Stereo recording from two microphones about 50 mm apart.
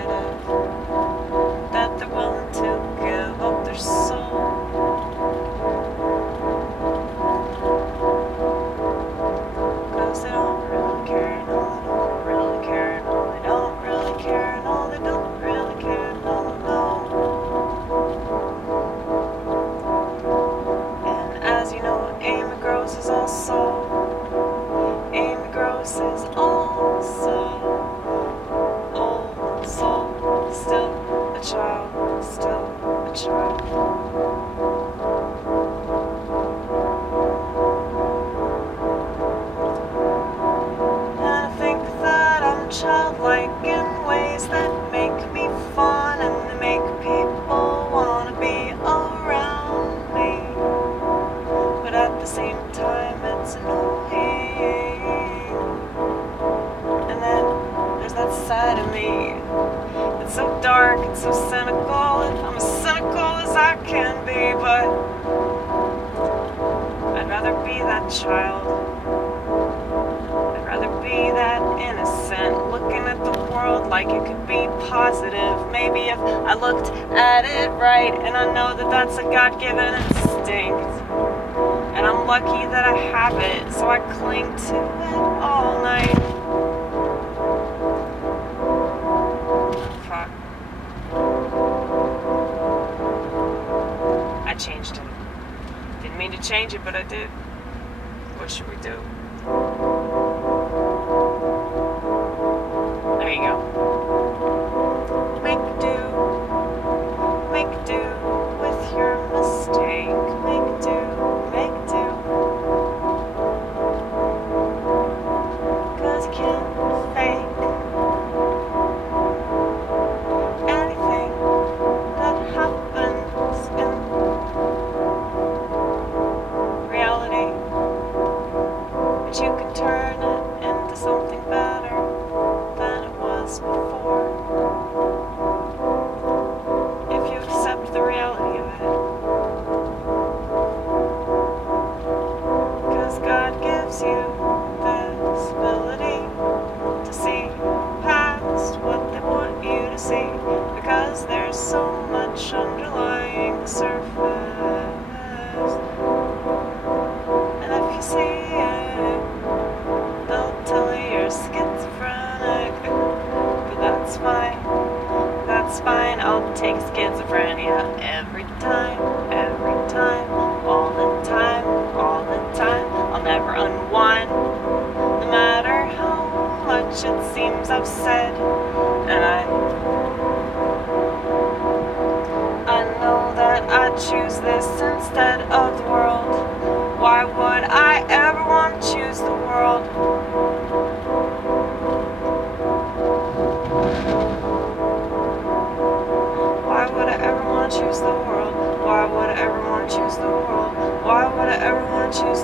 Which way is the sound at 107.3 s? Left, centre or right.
Left.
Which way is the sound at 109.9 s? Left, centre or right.
Centre.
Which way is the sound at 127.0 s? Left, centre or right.
Centre.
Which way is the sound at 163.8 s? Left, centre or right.
Centre.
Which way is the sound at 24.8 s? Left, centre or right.
Centre.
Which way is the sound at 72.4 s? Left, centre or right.
Centre.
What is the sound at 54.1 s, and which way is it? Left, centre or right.
Music, centre.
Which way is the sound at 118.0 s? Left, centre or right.
Left.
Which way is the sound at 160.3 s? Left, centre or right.
Centre.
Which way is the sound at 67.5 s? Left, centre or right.
Centre.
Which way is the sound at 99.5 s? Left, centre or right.
Left.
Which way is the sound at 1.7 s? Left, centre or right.
Centre.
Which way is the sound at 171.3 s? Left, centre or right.
Centre.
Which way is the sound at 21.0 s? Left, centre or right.
Centre.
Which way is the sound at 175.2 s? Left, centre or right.
Centre.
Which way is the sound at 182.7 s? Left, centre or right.
Centre.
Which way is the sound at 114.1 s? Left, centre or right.
Left.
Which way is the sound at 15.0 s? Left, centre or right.
Centre.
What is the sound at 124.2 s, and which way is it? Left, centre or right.
Music, left.